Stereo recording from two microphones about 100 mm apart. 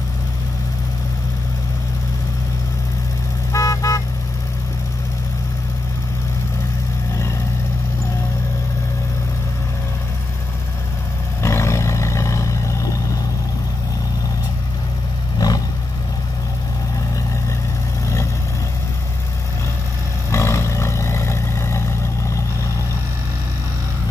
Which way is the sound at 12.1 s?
30° left (ahead or behind).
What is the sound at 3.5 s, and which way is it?
Vehicle, 35° left (ahead or behind).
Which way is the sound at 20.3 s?
25° left (ahead or behind).